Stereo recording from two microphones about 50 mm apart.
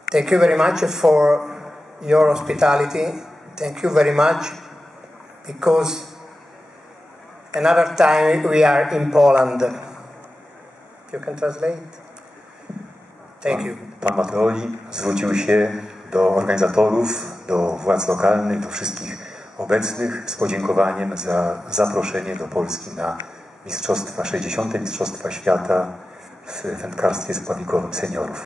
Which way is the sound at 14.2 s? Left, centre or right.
Centre.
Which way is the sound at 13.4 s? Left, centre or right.
Centre.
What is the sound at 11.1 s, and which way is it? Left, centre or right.
A woman's voice, centre.